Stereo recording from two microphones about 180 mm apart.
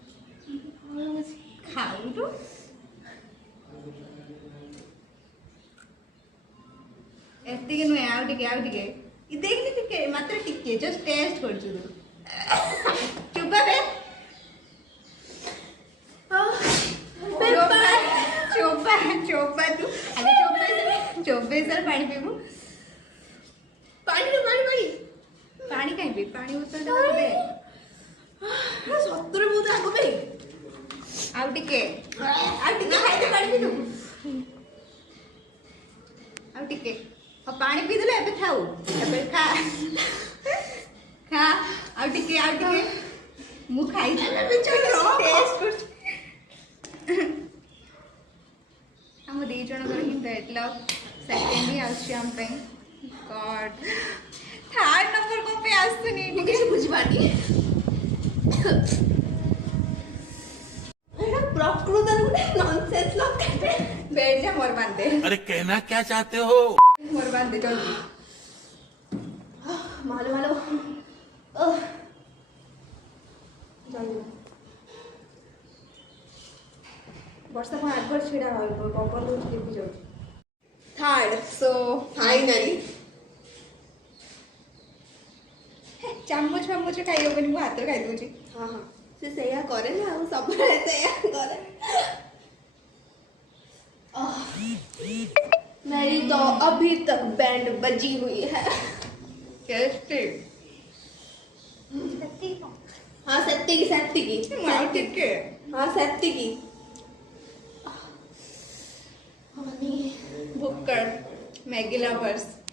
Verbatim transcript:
খাওটো ଏତିକି ନୁହେଁ ଆଉ ଟିକେ ଆଉ ଟିକେ ଦେଖିଲି ଟିକେ ମାତ୍ର ଟିକେ ଜଷ୍ଟ ଟେଷ୍ଟ କରୁଛୁ ତୁ ଚୁପ୍ ବେ ଚୋପା ଚୋପା ତୁ ଆগে ଚୋପେଇ ଚୋପେଇ ସାର ପାଣି ପିଇବୁ ପାଣି ପାଣି ପାଣି ପାଣି କାହିଁ ପିଇ ପାଣି ବୋତଲଟା ଦେ ସତରେ ବହୁତ ଆଗ ପାଇଁ ଆଉ ଟିକେ ଆଉ ଟିକେ ଖାଇତେ ପାଣି ପିଇଦେବୁ ଆଉ ଟିକେ ଆଉ ପାଣି ପିଇଦେଲେ ଏବେ ଖାଉ ଏବେ ଖା ଖା ଆଉ ଟିକେ ଆଉ ଟିକେ ମୁଁ ଖାଇଛି ଟେଷ୍ଟ କରୁଛି ଆମ ଦୁଇ ଜଣଙ୍କର ହିଁ ବେଡ୍ ଲକ୍ ସେକେଣ୍ଡ ହିଁ ଆସୁଛି ଆମ ପାଇଁ ଗଡ୍ ଥାର୍ଡ ନମ୍ବର କ'ଣ ପାଇଁ ଆସୁନି ମୁଁ କିଛି ବୁଝିପାରୁନି प्रकृतर गुटे नॉनसेंस लग करते बैठ जा मोर बांधे अरे कहना क्या चाहते हो मोर बांधे जल्दी मालो मालो जल्दी वर्षा को आग पर छिड़ा हो पवन हो छिड़ी जाउ थर्ड सो फाइनली चामच चामच खाई होबनी मु हाथ खाई दूची हां हां से सेया करे ना हम सब सेया करे मेरी तो अभी तक बैंड बजी हुई है कैसे सत्ती हाँ सत्ती की सत्ती की सत्ती की हाँ सत्ती की भुक्कड़ मैगी लवर्स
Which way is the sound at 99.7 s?
5° right (ahead or behind).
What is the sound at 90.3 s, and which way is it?
Chuckle, 15° right (ahead or behind).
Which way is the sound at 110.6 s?
5° right (ahead or behind).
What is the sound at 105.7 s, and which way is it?
A woman's voice, 15° right (ahead or behind).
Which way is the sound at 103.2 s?
20° right (ahead or behind).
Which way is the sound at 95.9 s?
20° right (ahead or behind).